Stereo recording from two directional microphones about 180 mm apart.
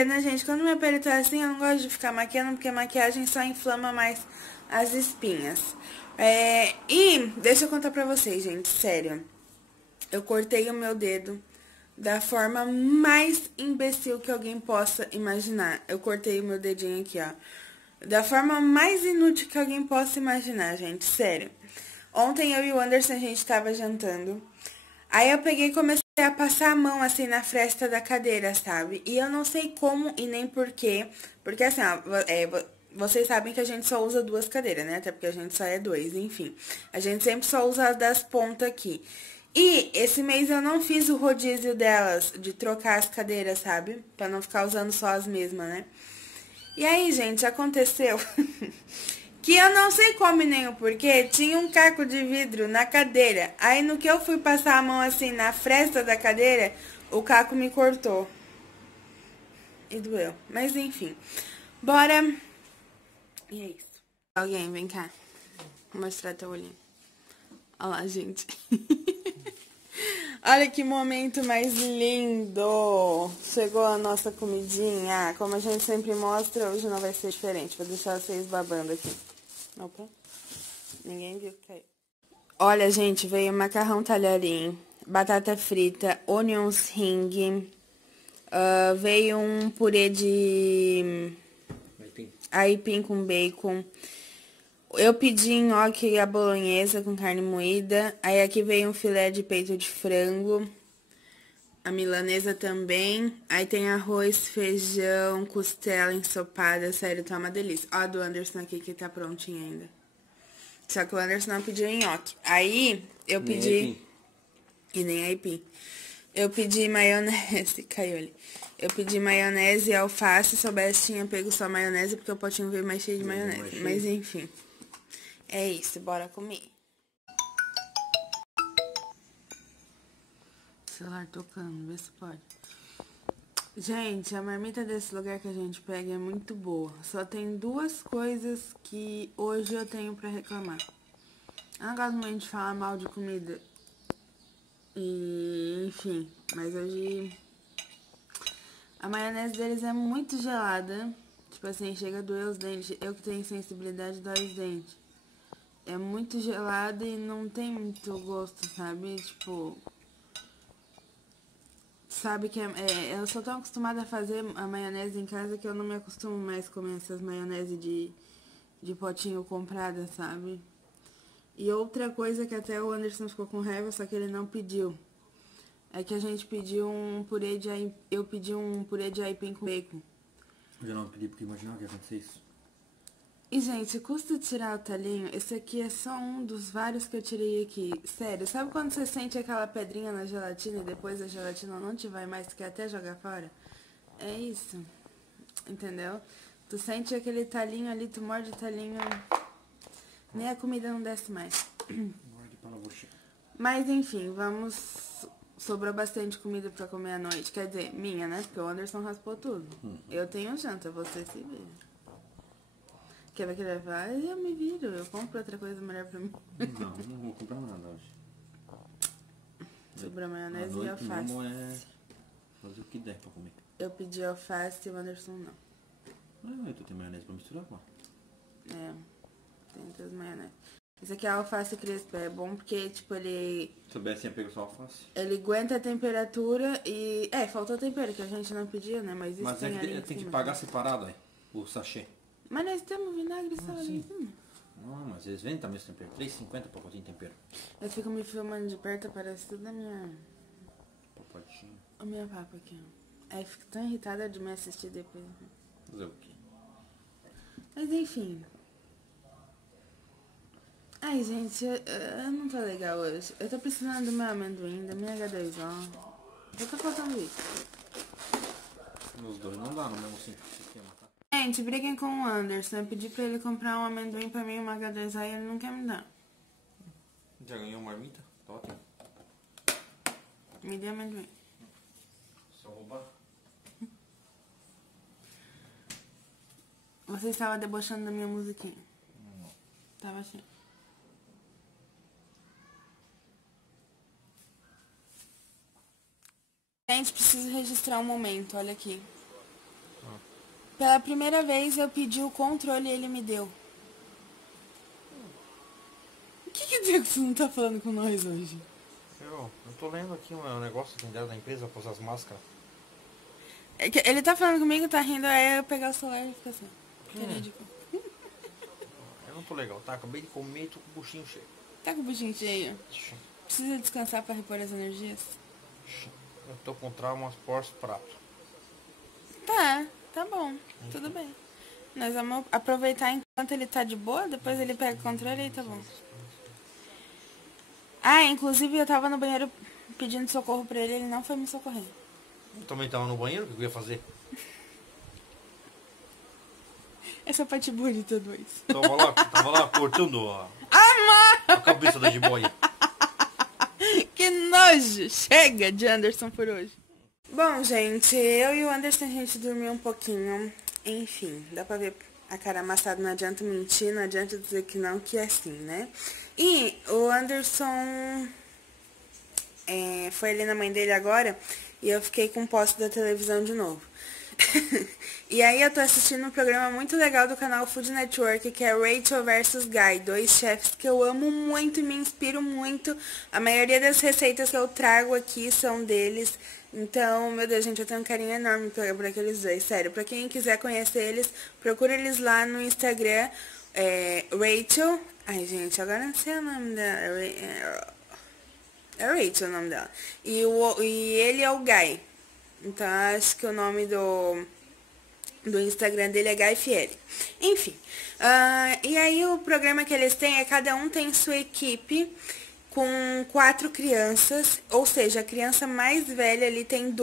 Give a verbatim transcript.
Né, gente, quando meu pele tá assim, eu não gosto de ficar maquiando, porque a maquiagem só inflama mais as espinhas. É, e deixa eu contar pra vocês, gente, sério. Eu cortei o meu dedo da forma mais imbecil que alguém possa imaginar. Eu cortei o meu dedinho aqui, ó. Da forma mais inútil que alguém possa imaginar, gente, sério. Ontem eu e o Anderson, a gente tava jantando. Aí eu peguei e comecei a passar a mão, assim, na fresta da cadeira, sabe? E eu não sei como e nem porquê. Porque, assim, ó, é, vocês sabem que a gente só usa duas cadeiras, né? Até porque a gente só é dois, enfim. A gente sempre só usa as das pontas aqui. E esse mês eu não fiz o rodízio delas, de trocar as cadeiras, sabe? Pra não ficar usando só as mesmas, né? E aí, gente, aconteceu que eu não sei como e nem o porquê, tinha um caco de vidro na cadeira. Aí, no que eu fui passar a mão, assim, na fresta da cadeira, o caco me cortou. E doeu. Mas, enfim. Bora. E é isso. Alguém, vem cá. Vou mostrar teu olhinho. Olha lá, gente. Olha que momento mais lindo. Chegou a nossa comidinha. Como a gente sempre mostra, hoje não vai ser diferente. Vou deixar vocês babando aqui. Opa. Ninguém viu que caiu. Olha, gente, veio macarrão talharim, batata frita, onions ring, uh, veio um purê de aipim. aipim com bacon. Eu pedi nhoque à bolonhesa com carne moída. Aí aqui veio um filé de peito de frango. A milanesa também. Aí tem arroz, feijão, costela ensopada. Sério, tá uma delícia. Ó a do Anderson aqui que tá prontinha ainda. Só que o Anderson não pediu nhoque. Aí eu pedi... Nem aipim. E nem aipim. Eu pedi maionese. Caiu ali. Eu pedi maionese e alface. Se soubesse, tinha pego só maionese, porque o potinho veio mais cheio de maionese. Mas enfim. É isso, bora comer. Celular tocando, vê se pode. Gente, a marmita desse lugar que a gente pega é muito boa. Só tem duas coisas que hoje eu tenho pra reclamar. Eu não gosto muito de falar mal de comida. E, enfim, mas hoje... A maionese deles é muito gelada. Tipo assim, chega a doer os dentes. Eu que tenho sensibilidade, dói os dentes. É muito gelada e não tem muito gosto, sabe? Tipo... Sabe que é, é, eu sou tão acostumada a fazer a maionese em casa que eu não me acostumo mais a comer essas maionese de, de potinho comprada, sabe? E outra coisa que até o Anderson ficou com raiva, só que ele não pediu. É que a gente pediu um purê de aipim, eu pedi um purê de aipim com bacon. Eu não pedi porque imaginava que ia acontecer isso. E, gente, custa tirar o talinho. Esse aqui é só um dos vários que eu tirei aqui. Sério, sabe quando você sente aquela pedrinha na gelatina e depois a gelatina não te vai mais, tu quer até jogar fora? É isso. Entendeu? Tu sente aquele talinho ali, tu morde o talinho, nem a comida não desce mais. Morde para você. Mas, enfim, vamos... Sobrou bastante comida pra comer à noite. Quer dizer, minha, né? Porque o Anderson raspou tudo. Uhum. Eu tenho janta, você se vira. Quer ver que ele vai falar? Eu me viro, eu compro outra coisa melhor pra mim. Não, não vou comprar nada hoje. Sobrou maionese e alface. É fazer o que der pra comer. Eu pedi alface e o Anderson não. Ah, tu tem maionese pra misturar, ó. É, tem outras maionese. Esse aqui é alface crespa, é bom porque, tipo, ele... Se soubesse, ia pegar só alface. Ele aguenta a temperatura e... É, faltou tempero, que a gente não pedia, né? Mas isso Mas tem é que tem, tem que pagar separado, aí, o sachê. Mas nós temos vinagre e sal ali. Hum. Não, mas eles vendem também esse tempero. três reais e cinquenta centavos pacotinho de tempero. Eu fico me filmando de perto, parece tudo a minha... Papatinho. A minha papa aqui, ó. Aí fico tão irritada de me assistir depois. Fazer o quê? Mas enfim... Ai, gente, eu, eu não tô legal hoje. Eu tô precisando do meu amendoim, da minha agá dois ó. Já tá faltando isso. Nos dois não dá no mesmo sistema, tá? Gente, briguem com o Anderson. Eu pedi pra ele comprar um amendoim pra mim e uma agá dois ó e ele não quer me dar. Já ganhou uma marmita? Tá ótimo. Me dê amendoim. Só roubar. Você estava debochando da minha musiquinha? Não. Tava assim. Gente, preciso registrar um momento, olha aqui. Ah. Pela primeira vez eu pedi o controle e ele me deu. O que que Diego você não tá falando com nós hoje? Eu, eu tô lendo aqui um negócio que deram da empresa pra usar as máscaras. É que ele tá falando comigo, tá rindo, aí eu pegar o celular e ficar assim. Que hum. ridículo. Eu não tô legal, tá? Acabei de comer e tô com o buchinho cheio. Tá com o buchinho cheio? Precisa descansar pra repor as energias? Eu tô com traumas pós-prato. Tá, tá bom. Uhum. Tudo bem. Nós vamos aproveitar enquanto ele tá de boa, depois ele pega o controle e tá bom. Ah, inclusive eu tava no banheiro pedindo socorro pra ele, ele não foi me socorrer. Eu também tava no banheiro, o que eu ia fazer? Essa parte boa de tudo isso. Tava lá, tava lá cortando a, a cabeça da jiboia. Que nojo! Chega de Anderson por hoje. Bom, gente, eu e o Anderson a gente dormiu um pouquinho. Enfim, dá pra ver a cara amassada, não adianta mentir, não adianta dizer que não, que é assim, né? E o Anderson é, foi ali na mãe dele agora e eu fiquei com posse da televisão de novo. E aí eu tô assistindo um programa muito legal do canal Food Network, que é Rachel versus Guy, dois chefs que eu amo muito e me inspiro muito. A maioria das receitas que eu trago aqui são deles. Então, meu Deus, gente, eu tenho um carinho enorme por, por aqueles dois, sério. Pra quem quiser conhecer eles, procura eles lá no Instagram, é, Rachel... Ai, gente, agora não sei o nome dela. É Rachel o nome dela. E, o, e ele é o Guy. Então, acho que o nome do, do Instagram dele é Guy Fieri. Enfim. Uh, e aí, o programa que eles têm é cada um tem sua equipe com quatro crianças. Ou seja, a criança mais velha ali tem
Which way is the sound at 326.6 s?
20° right (ahead or behind).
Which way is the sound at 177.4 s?
10° right (ahead or behind).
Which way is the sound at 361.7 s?
10° right (ahead or behind).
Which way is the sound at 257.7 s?
20° right (ahead or behind).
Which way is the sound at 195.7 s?
10° right (ahead or behind).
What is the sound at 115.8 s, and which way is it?
Speech, centre (ahead or behind).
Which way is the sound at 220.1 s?
25° right (ahead or behind).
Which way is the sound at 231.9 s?
15° right (ahead or behind).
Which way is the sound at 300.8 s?
25° left (ahead or behind).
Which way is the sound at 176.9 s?
20° right (ahead or behind).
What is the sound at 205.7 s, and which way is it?
Speech, 15° right (ahead or behind).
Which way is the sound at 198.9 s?
25° right (ahead or behind).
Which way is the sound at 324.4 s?
30° left (ahead or behind).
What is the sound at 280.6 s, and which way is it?
Speech, 10° left (ahead or behind).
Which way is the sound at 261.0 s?
15° right (ahead or behind).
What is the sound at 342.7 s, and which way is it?
Speech, 25° right (ahead or behind).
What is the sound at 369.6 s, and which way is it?
A woman's voice, 5° right (ahead or behind).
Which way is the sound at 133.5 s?
Centre (ahead or behind).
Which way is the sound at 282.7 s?
5° left (ahead or behind).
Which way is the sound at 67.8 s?
Centre (ahead or behind).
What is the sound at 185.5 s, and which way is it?
Speech, 10° right (ahead or behind).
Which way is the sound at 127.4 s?
45° left (ahead or behind).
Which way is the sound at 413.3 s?
Centre (ahead or behind).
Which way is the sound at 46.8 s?
5° right (ahead or behind).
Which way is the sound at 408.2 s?
10° right (ahead or behind).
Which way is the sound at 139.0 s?
5° right (ahead or behind).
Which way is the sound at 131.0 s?
Centre (ahead or behind).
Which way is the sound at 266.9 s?
20° right (ahead or behind).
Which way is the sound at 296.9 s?
20° left (ahead or behind).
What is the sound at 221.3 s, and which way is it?
Speech, 40° right (ahead or behind).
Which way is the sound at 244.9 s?
30° right (ahead or behind).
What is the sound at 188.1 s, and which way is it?
Speech, 10° right (ahead or behind).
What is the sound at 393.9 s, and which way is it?
Speech, 10° right (ahead or behind).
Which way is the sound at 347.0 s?
15° left (ahead or behind).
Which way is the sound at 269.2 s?
25° right (ahead or behind).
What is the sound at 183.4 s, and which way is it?
Speech, 10° right (ahead or behind).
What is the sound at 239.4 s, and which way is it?
Speech, 30° right (ahead or behind).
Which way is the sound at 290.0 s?
35° left (ahead or behind).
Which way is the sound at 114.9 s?
Centre (ahead or behind).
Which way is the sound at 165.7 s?
25° right (ahead or behind).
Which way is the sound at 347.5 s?
20° left (ahead or behind).